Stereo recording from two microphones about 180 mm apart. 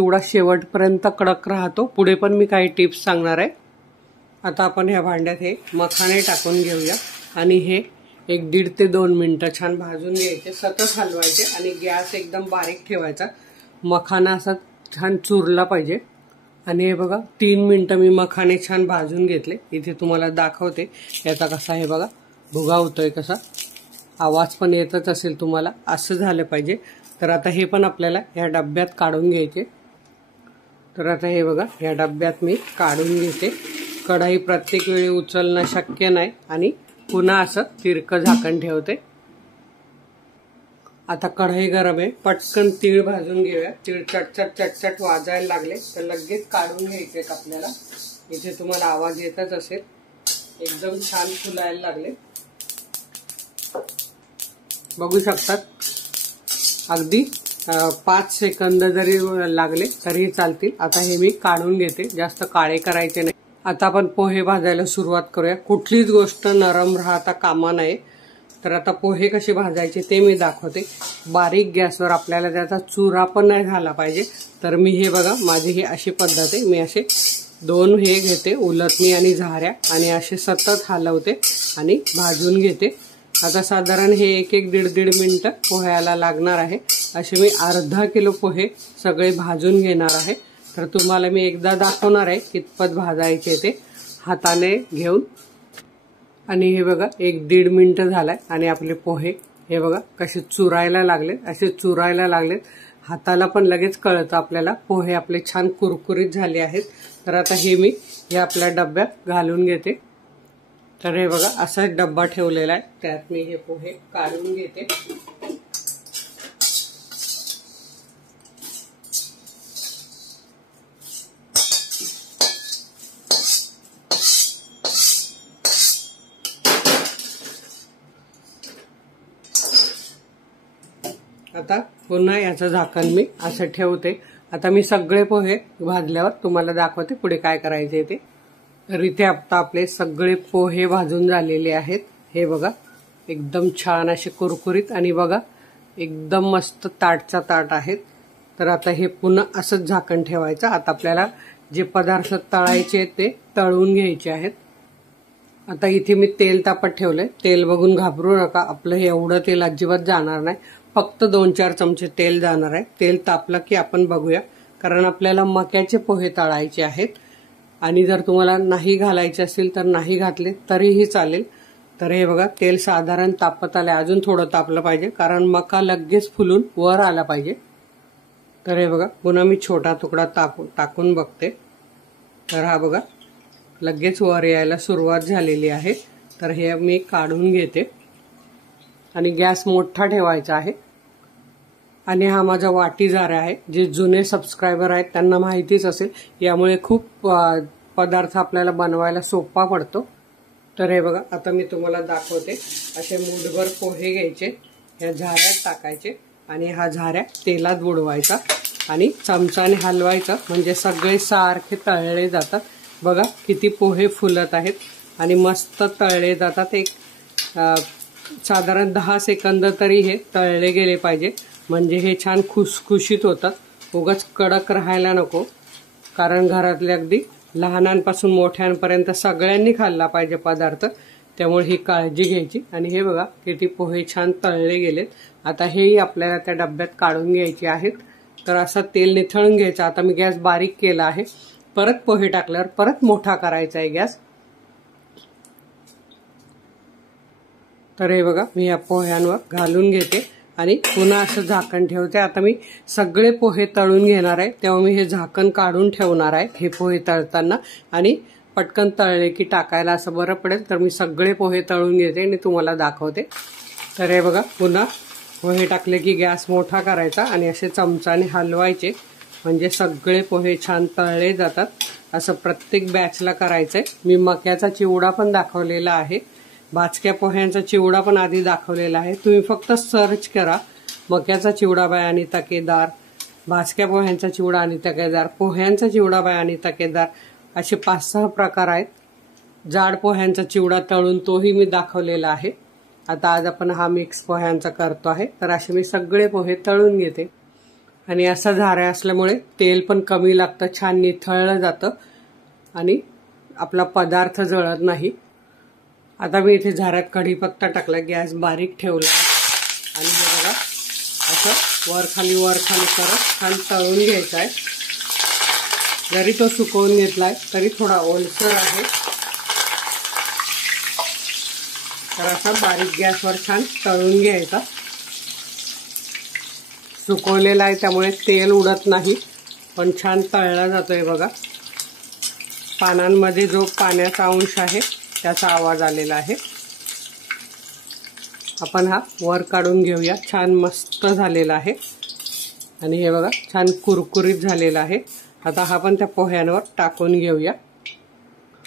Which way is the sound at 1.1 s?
5° right (ahead or behind).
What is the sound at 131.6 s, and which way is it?
Speech, 65° right (ahead or behind).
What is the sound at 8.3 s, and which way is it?
Speech, 20° right (ahead or behind).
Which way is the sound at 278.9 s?
40° right (ahead or behind).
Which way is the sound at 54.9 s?
20° right (ahead or behind).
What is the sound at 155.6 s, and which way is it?
Speech, 10° right (ahead or behind).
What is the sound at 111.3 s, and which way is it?
Speech, 30° right (ahead or behind).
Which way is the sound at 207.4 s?
35° right (ahead or behind).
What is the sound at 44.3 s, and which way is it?
Speech, 65° right (ahead or behind).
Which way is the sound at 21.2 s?
35° right (ahead or behind).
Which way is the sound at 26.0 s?
35° right (ahead or behind).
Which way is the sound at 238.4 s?
30° right (ahead or behind).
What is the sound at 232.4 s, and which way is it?
Speech, 20° right (ahead or behind).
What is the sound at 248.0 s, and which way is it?
Speech, 20° right (ahead or behind).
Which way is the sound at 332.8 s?
50° right (ahead or behind).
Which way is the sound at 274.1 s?
25° right (ahead or behind).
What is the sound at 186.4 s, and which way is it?
Speech, 55° right (ahead or behind).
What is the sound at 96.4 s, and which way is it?
Speech, 10° right (ahead or behind).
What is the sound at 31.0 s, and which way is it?
Speech, 15° right (ahead or behind).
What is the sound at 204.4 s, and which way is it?
Speech, 65° right (ahead or behind).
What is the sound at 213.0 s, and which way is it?
Speech, 40° right (ahead or behind).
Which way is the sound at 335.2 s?
55° right (ahead or behind).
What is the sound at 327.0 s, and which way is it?
Speech, 15° right (ahead or behind).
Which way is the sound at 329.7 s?
35° right (ahead or behind).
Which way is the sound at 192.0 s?
15° right (ahead or behind).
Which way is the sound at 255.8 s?
25° right (ahead or behind).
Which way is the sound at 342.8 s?
25° right (ahead or behind).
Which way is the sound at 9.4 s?
55° right (ahead or behind).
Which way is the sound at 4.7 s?
45° right (ahead or behind).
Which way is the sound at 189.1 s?
20° right (ahead or behind).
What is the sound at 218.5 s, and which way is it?
Speech, 35° right (ahead or behind).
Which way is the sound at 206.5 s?
55° right (ahead or behind).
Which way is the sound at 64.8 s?
30° right (ahead or behind).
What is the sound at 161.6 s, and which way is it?
Speech, 40° right (ahead or behind).